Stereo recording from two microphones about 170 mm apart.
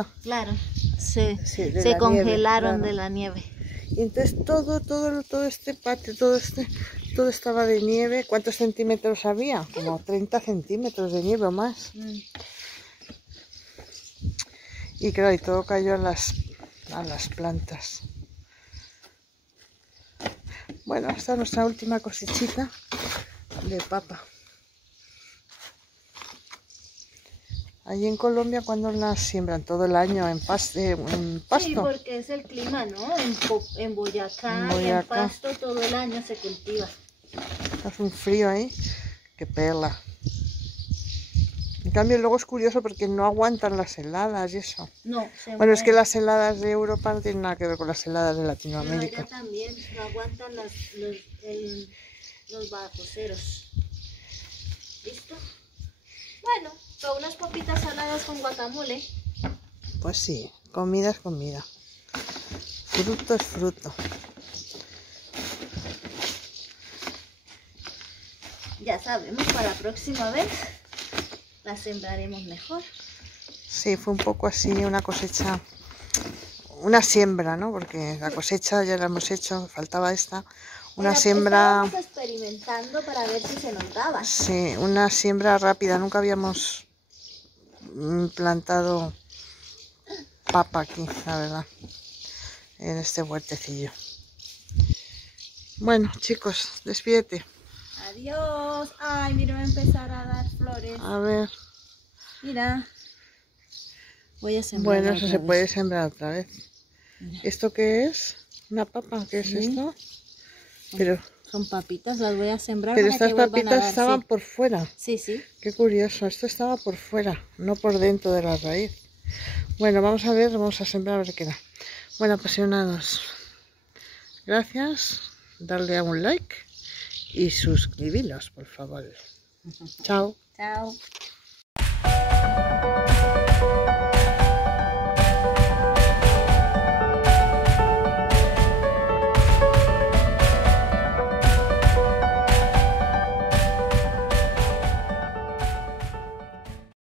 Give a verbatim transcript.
Claro. Se, sí, se congelaron nieve, claro. de la nieve. Y entonces todo, todo, todo este patio, todo este, todo estaba de nieve. ¿Cuántos centímetros había? Como treinta centímetros de nieve o más. Mm. Y claro, y todo cayó a las, a las plantas. Bueno, esta es nuestra última cosechita de papa. Allí en Colombia, ¿cuándo las siembran? ¿Todo el año en, pas en pasto? Sí, porque es el clima, ¿no? En, en Boyacá, en Boyacá, en pasto todo el año se cultiva. Hace un frío ahí que pela. En cambio, luego es curioso porque no aguantan las heladas y eso. No, se Bueno, muere. Es que las heladas de Europa no tienen nada que ver con las heladas de Latinoamérica. Pero allá también no aguantan las, los, el, los bajoceros. ¿Listo? Bueno, para unas papitas saladas con guacamole. Pues sí, comida es comida. Fruto es fruto. Ya sabemos, para la próxima vez la sembraremos mejor. Sí, fue un poco así una cosecha, una siembra, ¿no? Porque la cosecha ya la hemos hecho, faltaba esta. Una Era, siembra... Estábamos experimentando para ver si se nos daba. Sí, una siembra rápida. Nunca habíamos plantado papa aquí, la verdad, en este huertecillo. Bueno, chicos, despídete. Adiós. Ay, mira, voy a empezar a dar flores. A ver. Mira. Voy a sembrar. Bueno, eso se vez. puede sembrar otra vez. Mira. ¿Esto qué es? ¿Una papa? ¿Qué sí. es esto? Pero son papitas, las voy a sembrar. Pero estas papitas dar, estaban sí. por fuera. Sí, sí. Qué curioso, esto estaba por fuera, no por dentro de la raíz. Bueno, vamos a ver, vamos a sembrar a ver qué da. Bueno, apasionados, gracias, darle a un like y suscribiros, por favor. Chao. Chao.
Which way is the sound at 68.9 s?
5° left (ahead or behind).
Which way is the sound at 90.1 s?
Centre (ahead or behind).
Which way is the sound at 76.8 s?
Centre (ahead or behind).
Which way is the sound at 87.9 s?
5° left (ahead or behind).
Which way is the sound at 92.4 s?
5° left (ahead or behind).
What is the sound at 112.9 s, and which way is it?
Speech, 5° left (ahead or behind).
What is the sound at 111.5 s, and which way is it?
Speech, 30° right (ahead or behind).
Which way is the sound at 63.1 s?
10° left (ahead or behind).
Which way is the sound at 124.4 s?
5° left (ahead or behind).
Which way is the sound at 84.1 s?
5° left (ahead or behind).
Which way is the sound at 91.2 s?
5° left (ahead or behind).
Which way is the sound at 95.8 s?
Centre (ahead or behind).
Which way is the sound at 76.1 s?
5° left (ahead or behind).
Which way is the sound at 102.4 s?
10° right (ahead or behind).